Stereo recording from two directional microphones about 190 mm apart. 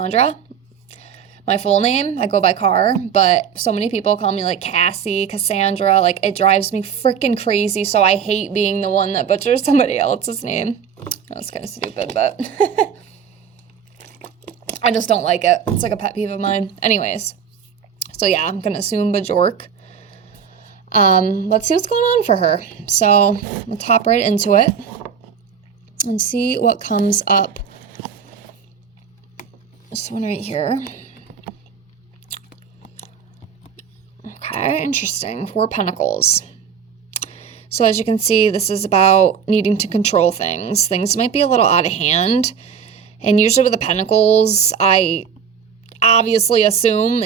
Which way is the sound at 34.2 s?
35° left (ahead or behind).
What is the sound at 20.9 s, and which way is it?
Speech, 45° left (ahead or behind).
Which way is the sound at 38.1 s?
30° left (ahead or behind).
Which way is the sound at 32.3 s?
40° left (ahead or behind).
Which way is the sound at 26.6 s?
45° left (ahead or behind).